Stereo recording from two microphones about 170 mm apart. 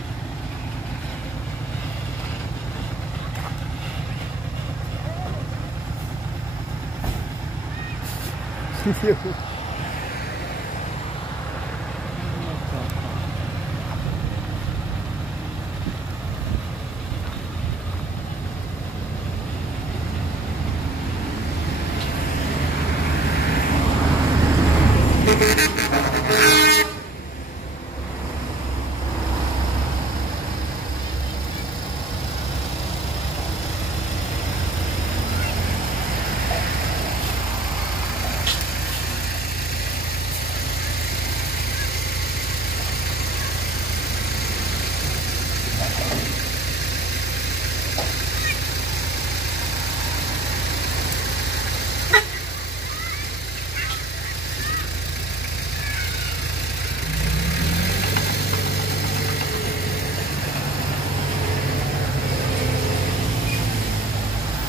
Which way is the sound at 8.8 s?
10° left (ahead or behind).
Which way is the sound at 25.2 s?
75° left (ahead or behind).